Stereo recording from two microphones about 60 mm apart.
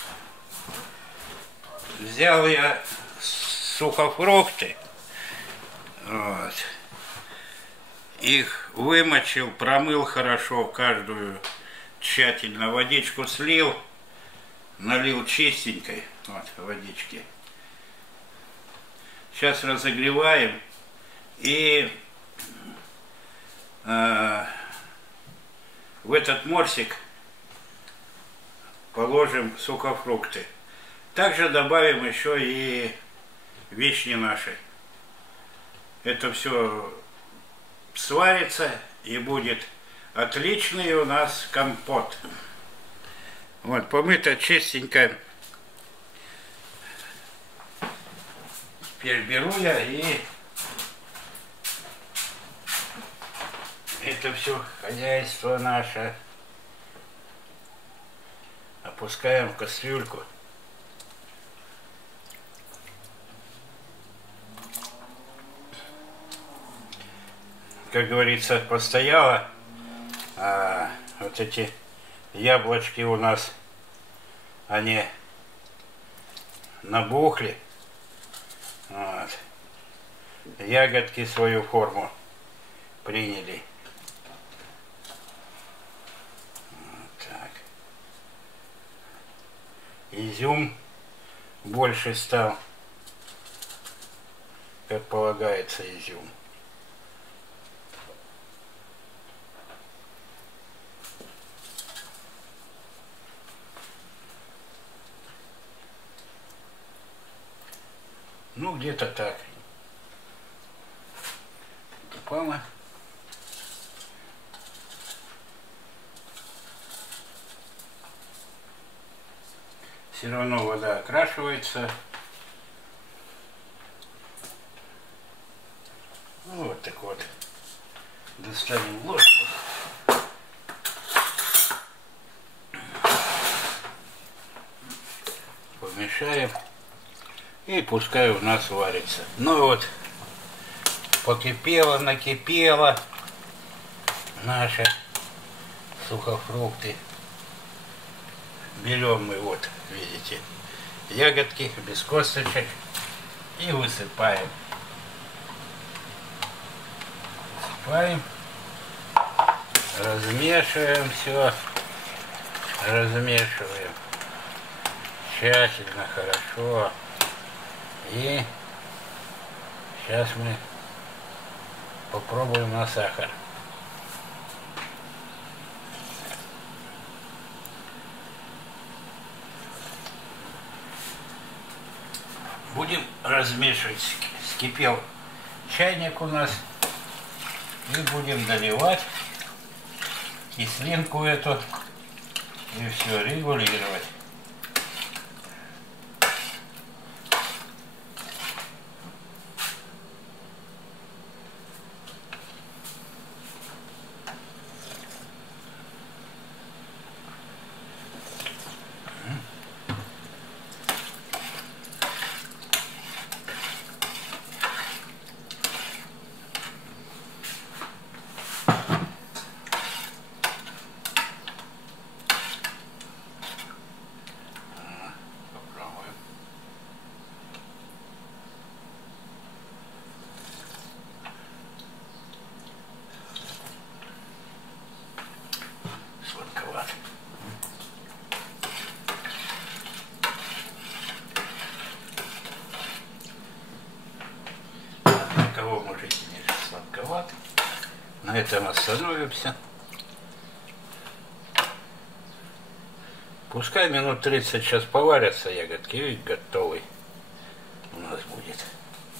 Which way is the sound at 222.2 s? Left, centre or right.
Centre.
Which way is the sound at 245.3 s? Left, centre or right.
Centre.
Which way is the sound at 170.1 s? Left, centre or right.
Centre.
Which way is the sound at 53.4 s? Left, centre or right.
Centre.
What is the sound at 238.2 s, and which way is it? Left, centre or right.
Stir, centre.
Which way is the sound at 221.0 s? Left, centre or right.
Centre.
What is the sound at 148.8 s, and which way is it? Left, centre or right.
Speech, centre.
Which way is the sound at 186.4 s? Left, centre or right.
Centre.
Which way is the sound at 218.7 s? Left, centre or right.
Right.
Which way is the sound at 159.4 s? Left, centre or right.
Centre.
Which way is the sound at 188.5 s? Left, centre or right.
Centre.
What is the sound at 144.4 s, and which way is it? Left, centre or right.
Speech, centre.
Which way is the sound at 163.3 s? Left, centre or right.
Centre.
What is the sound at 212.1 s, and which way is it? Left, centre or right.
Dishes, centre.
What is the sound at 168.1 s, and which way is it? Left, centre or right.
Speech, centre.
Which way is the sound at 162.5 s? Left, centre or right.
Centre.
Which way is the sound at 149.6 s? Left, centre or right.
Centre.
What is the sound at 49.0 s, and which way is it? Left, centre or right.
Speech, centre.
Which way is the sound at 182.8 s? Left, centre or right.
Centre.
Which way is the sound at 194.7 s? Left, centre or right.
Centre.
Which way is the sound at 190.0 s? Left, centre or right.
Centre.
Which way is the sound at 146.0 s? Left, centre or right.
Centre.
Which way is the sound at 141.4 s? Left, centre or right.
Centre.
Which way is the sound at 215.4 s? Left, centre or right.
Centre.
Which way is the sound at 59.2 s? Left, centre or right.
Centre.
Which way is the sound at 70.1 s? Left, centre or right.
Centre.